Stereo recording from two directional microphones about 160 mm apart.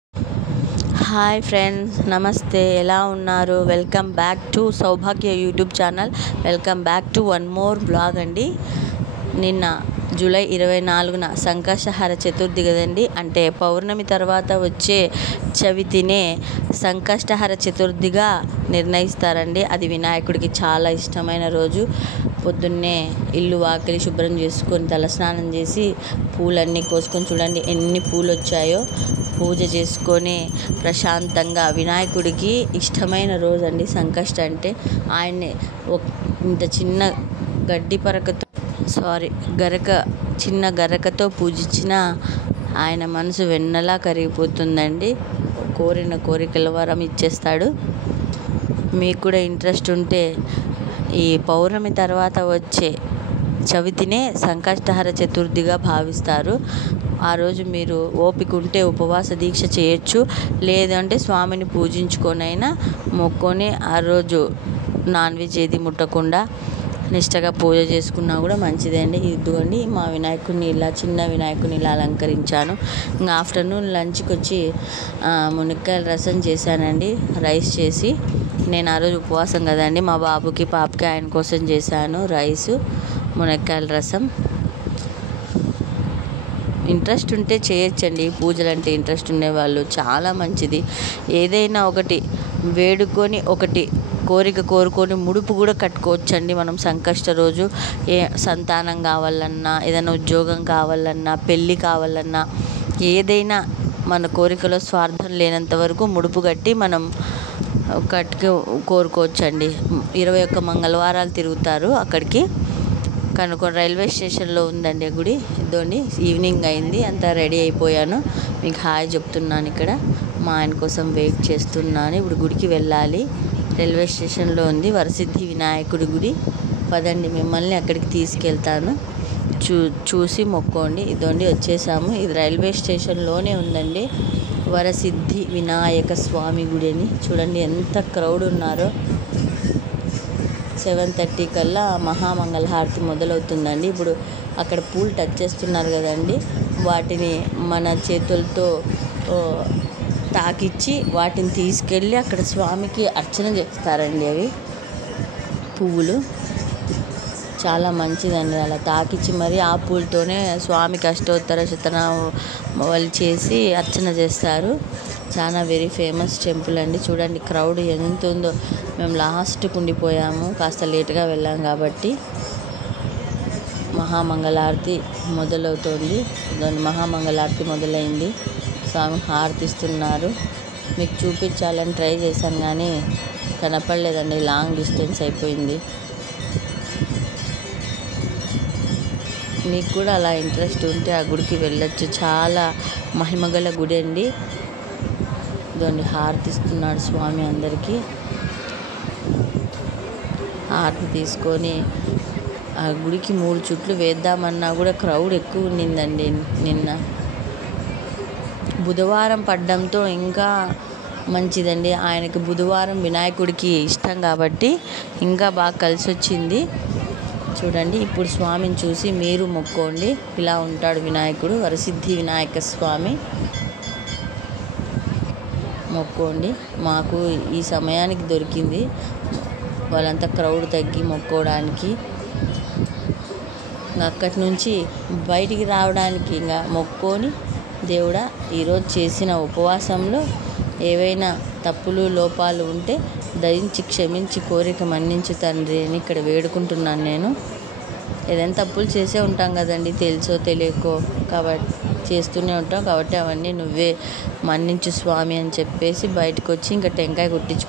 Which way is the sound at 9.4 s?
65° right (ahead or behind).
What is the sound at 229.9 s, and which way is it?
Speech, 50° right (ahead or behind).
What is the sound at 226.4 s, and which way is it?
Speech, 45° right (ahead or behind).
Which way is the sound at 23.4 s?
50° right (ahead or behind).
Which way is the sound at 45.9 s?
60° right (ahead or behind).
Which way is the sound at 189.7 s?
45° right (ahead or behind).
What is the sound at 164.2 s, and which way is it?
Speech, 60° right (ahead or behind).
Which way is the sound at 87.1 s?
70° right (ahead or behind).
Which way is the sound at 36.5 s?
55° right (ahead or behind).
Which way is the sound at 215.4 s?
80° right.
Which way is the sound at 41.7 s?
75° right (ahead or behind).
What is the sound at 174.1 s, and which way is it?
Speech, 35° right (ahead or behind).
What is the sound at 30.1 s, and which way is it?
Speech, 75° right (ahead or behind).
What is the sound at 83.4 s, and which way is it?
Speech, 75° right (ahead or behind).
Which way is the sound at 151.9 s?
60° right (ahead or behind).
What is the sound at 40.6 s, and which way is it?
Speech, 90° right.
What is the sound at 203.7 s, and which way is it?
Speech, 50° right (ahead or behind).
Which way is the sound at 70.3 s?
40° right (ahead or behind).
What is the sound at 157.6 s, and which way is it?
Speech, 40° right (ahead or behind).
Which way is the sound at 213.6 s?
75° right (ahead or behind).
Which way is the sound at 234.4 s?
45° right (ahead or behind).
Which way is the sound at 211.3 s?
50° right (ahead or behind).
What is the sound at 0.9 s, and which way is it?
A woman's voice, 80° right.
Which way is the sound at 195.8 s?
45° right (ahead or behind).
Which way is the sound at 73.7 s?
50° right (ahead or behind).